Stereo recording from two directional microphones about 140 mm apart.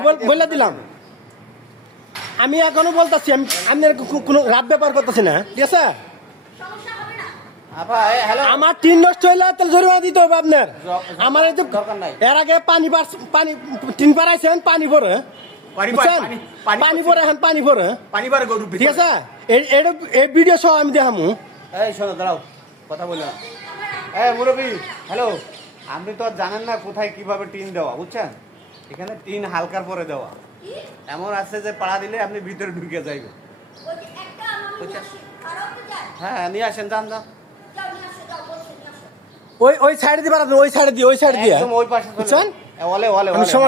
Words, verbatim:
বলে দিলাম আমি এখনো বলতেছি আমি আমি কোনো রাত ব্যাপার করতেছি না, ঠিক আছে? আমার টিন নষ্ট হইলে তাহলে জরিমানা দিতে হবে আপনার। আমার এর আগে পানি পানি টিন পাড়াইছেন, পানি পরে পানি পরে এখন পানি পরে পানি পরে ঠিক আছে? এই ভিডিও সহ আমি দেখামু। এই শোনো, দাঁড়াও, কথা বলো। এই মুরব্বি, হ্যালো, আপনি তো জানেন না কোথায় কিভাবে টিন দেওয়া, বুঝছেন? এখানে টিন হালকার পরে দেওয়া, এমন আছে যে পাড়া দিলে আপনি ভিতরে ঢুকে যাইবে। হ্যাঁ, নিয়ে আসেন, যান যান। ওই ওই সাইডে দিয়ে পাড়া, ওই সাইডে দিয়ে, ওই সাইডে দিয়ে, ওই পাশে, বুঝছেন? ওলে ওলে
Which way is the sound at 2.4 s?
35° right (ahead or behind).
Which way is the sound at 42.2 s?
30° right (ahead or behind).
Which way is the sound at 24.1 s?
15° right (ahead or behind).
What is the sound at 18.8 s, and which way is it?
A woman's voice, 35° right (ahead or behind).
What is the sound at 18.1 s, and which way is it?
Speech, 10° right (ahead or behind).